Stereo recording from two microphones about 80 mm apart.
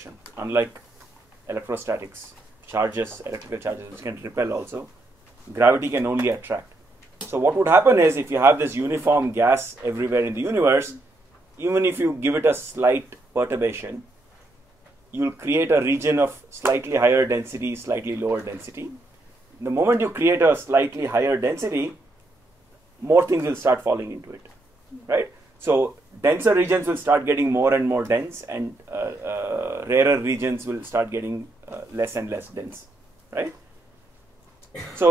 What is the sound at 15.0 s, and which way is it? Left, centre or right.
Speech, right.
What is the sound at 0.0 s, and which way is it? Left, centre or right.
Speech, right.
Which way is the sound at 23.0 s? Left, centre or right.
Right.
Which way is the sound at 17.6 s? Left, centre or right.
Right.